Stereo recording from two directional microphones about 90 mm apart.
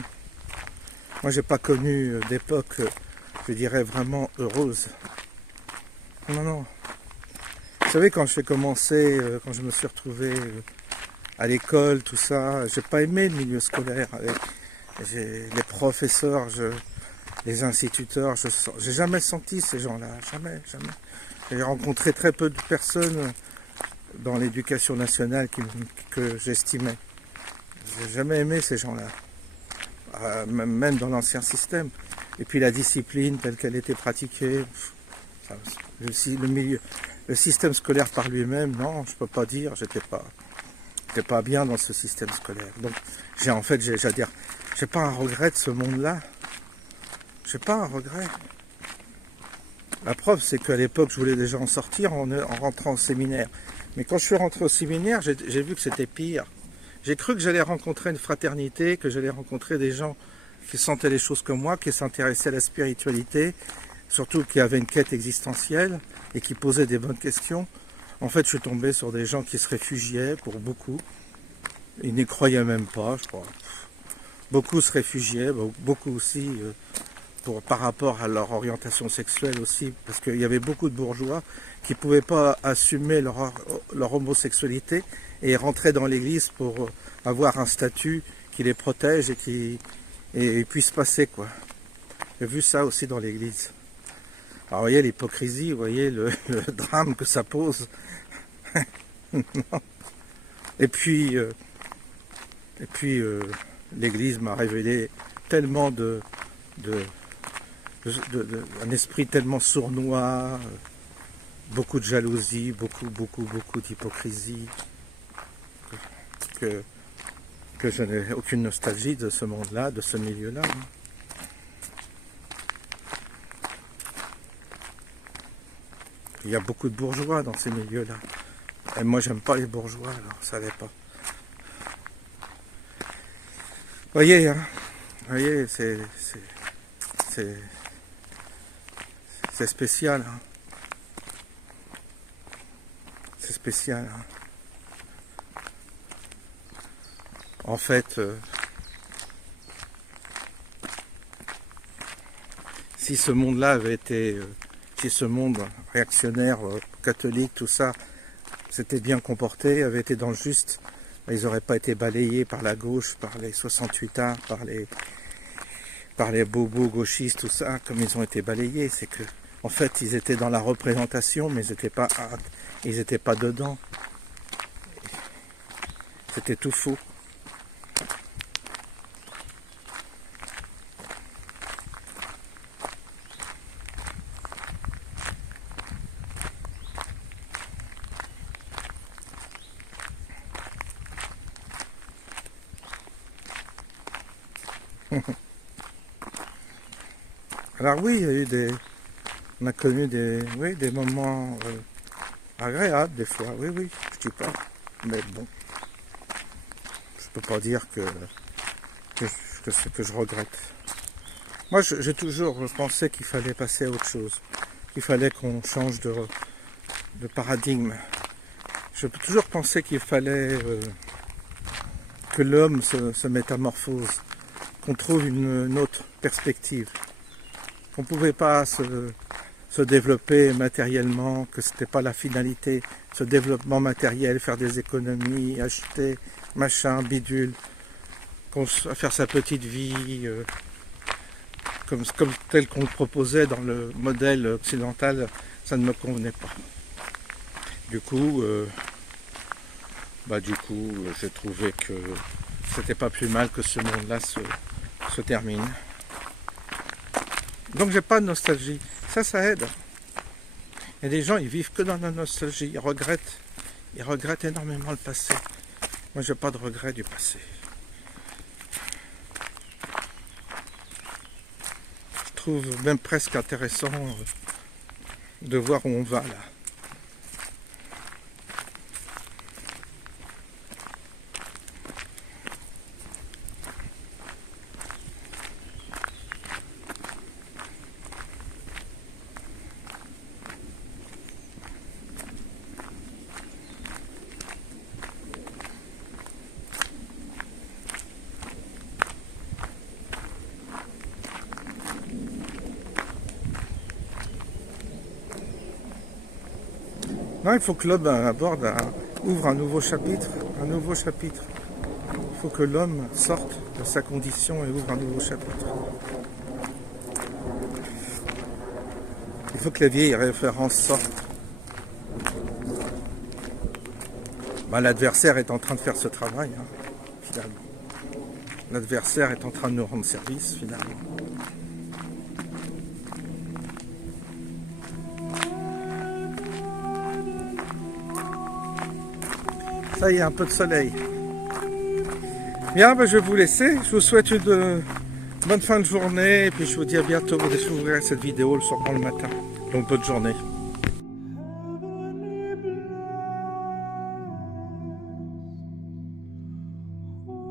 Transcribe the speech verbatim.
Moi, j'ai pas connu d'époque, je dirais, vraiment heureuse. Non, non. Vous savez, quand j'ai commencé, quand je me suis retrouvé à l'école, tout ça, j'ai pas aimé le milieu scolaire. Avec les professeurs, je, les instituteurs, je j'ai jamais senti ces gens-là, jamais, jamais. J'ai rencontré très peu de personnes dans l'éducation nationale qui, que j'estimais. J'ai jamais aimé ces gens-là, euh, même dans l'ancien système. Et puis la discipline telle qu'elle était pratiquée, ça, le, le, milieu, le système scolaire par lui-même, non, je peux pas dire, j'étais pas, j'étais pas bien dans ce système scolaire. Donc j'ai en fait, j'ai, j'ai dire, j'ai pas un regret de ce monde-là. J'ai pas un regret. La preuve, c'est qu'à l'époque, je voulais déjà en sortir en, en rentrant au séminaire. Mais quand je suis rentré au séminaire, j'ai, j'ai vu que c'était pire. J'ai cru que j'allais rencontrer une fraternité, que j'allais rencontrer des gens qui sentaient les choses comme moi, qui s'intéressaient à la spiritualité, surtout qui avaient une quête existentielle et qui posaient des bonnes questions. En fait, je suis tombé sur des gens qui se réfugiaient, pour beaucoup. Ils n'y croyaient même pas, je crois. Beaucoup se réfugiaient, beaucoup aussi euh, pour, par rapport à leur orientation sexuelle aussi, parce qu'il y avait beaucoup de bourgeois qui ne pouvaient pas assumer leur, leur homosexualité et rentraient dans l'église pour avoir un statut qui les protège et qui et, et puisse passer, quoi. J'ai vu ça aussi dans l'église. Alors vous voyez l'hypocrisie, vous voyez le, le drame que ça pose. Et puis, euh, et puis euh, l'église m'a révélé tellement de, de, de, de, de un esprit tellement sournois, beaucoup de jalousie, beaucoup, beaucoup, beaucoup d'hypocrisie, que, que je n'ai aucune nostalgie de ce monde-là, de ce milieu-là. Il y a beaucoup de bourgeois dans ces milieux-là. Et moi, j'aime pas les bourgeois, alors ça l'est pas. Vous voyez, hein, vous voyez, c'est c'est c'est spécial. Hein. C'est spécial. Hein. En fait, euh, si ce monde-là avait été, euh, si ce monde réactionnaire, euh, catholique, tout ça, s'était bien comporté, avait été dans le juste, ils n'auraient pas été balayés par la gauche, par les soixante-huit arts, par les, par les bobos gauchistes, tout ça, comme ils ont été balayés. C'est que, en fait, ils étaient dans la représentation, mais ils n'étaient pas, ils n'étaient pas dedans. C'était tout faux. Alors oui, il y a eu des... On a connu des, oui, des moments euh, agréables des fois, oui, oui, je dis pas. Mais bon, je peux pas dire que, que, que c'est que je regrette. Moi, j'ai toujours pensé qu'il fallait passer à autre chose, qu'il fallait qu'on change de, de paradigme. J'ai toujours pensé qu'il fallait euh, que l'homme se, se métamorphose, qu'on trouve une, une autre perspective, qu'on ne pouvait pas se, se développer matériellement, que ce n'était pas la finalité, ce développement matériel, faire des économies, acheter, machin, bidule, qu'on, faire sa petite vie, euh, comme, comme tel qu'on le proposait dans le modèle occidental, ça ne me convenait pas. Du coup, euh, bah du coup, j'ai trouvé que c'était pas plus mal que ce monde-là se, se termine. Donc j'ai pas de nostalgie. Ça, ça aide. Il y a des gens, ils vivent que dans la nostalgie. Ils regrettent. Ils regrettent énormément le passé. Moi, j'ai pas de regret du passé. Je trouve même presque intéressant de voir où on va là. Non, il faut que l'homme aborde, un, ouvre un nouveau chapitre, un nouveau chapitre. Il faut que l'homme sorte de sa condition et ouvre un nouveau chapitre. Il faut que les vieilles références sortent. Ben, l'adversaire est en train de faire ce travail, hein, finalement. L'adversaire est en train de nous rendre service, finalement. Ça y est, un peu de soleil. Bien, ben je vais vous laisser. Je vous souhaite une bonne fin de journée. Et puis je vous dis à bientôt. Vous découvrirez cette vidéo le soir, le matin. Donc bonne journée.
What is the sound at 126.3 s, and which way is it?
Speech, 30° right (ahead or behind).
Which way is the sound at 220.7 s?
35° right (ahead or behind).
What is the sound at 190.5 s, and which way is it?
Walk, 25° right (ahead or behind).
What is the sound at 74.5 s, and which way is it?
Speech, 30° right (ahead or behind).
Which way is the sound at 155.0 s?
15° right (ahead or behind).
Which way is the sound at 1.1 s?
30° right (ahead or behind).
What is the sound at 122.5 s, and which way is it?
Walk, 35° right (ahead or behind).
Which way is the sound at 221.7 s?
40° right (ahead or behind).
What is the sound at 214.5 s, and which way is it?
Speech, 35° right (ahead or behind).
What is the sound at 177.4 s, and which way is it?
Walk, 40° right (ahead or behind).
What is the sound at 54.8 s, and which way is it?
Speech, 10° right (ahead or behind).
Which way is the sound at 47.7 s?
30° right (ahead or behind).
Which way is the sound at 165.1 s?
30° right (ahead or behind).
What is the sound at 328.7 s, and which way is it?
A man's voice, 25° right (ahead or behind).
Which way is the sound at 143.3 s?
25° right (ahead or behind).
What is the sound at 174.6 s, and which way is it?
Walk, 35° right (ahead or behind).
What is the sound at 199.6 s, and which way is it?
Speech, 35° right (ahead or behind).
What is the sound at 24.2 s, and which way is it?
Speech, 30° right (ahead or behind).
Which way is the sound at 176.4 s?
25° right (ahead or behind).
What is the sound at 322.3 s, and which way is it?
Walk, 25° right (ahead or behind).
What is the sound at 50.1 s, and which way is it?
Speech, 30° right (ahead or behind).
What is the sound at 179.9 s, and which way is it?
Walk, 40° right (ahead or behind).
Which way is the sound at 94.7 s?
30° right (ahead or behind).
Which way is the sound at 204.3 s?
30° right (ahead or behind).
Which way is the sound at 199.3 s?
45° right (ahead or behind).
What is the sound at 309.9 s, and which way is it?
A man's voice, 30° right (ahead or behind).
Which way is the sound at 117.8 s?
35° right (ahead or behind).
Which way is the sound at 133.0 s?
40° right (ahead or behind).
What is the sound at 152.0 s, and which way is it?
Walk, 30° right (ahead or behind).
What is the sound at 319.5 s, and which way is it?
Speech, 30° right (ahead or behind).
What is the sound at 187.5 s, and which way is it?
Walk, 40° right (ahead or behind).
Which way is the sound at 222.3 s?
30° right (ahead or behind).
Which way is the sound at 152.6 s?
5° right (ahead or behind).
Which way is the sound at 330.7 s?
30° right (ahead or behind).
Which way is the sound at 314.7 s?
35° right (ahead or behind).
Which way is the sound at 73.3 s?
25° right (ahead or behind).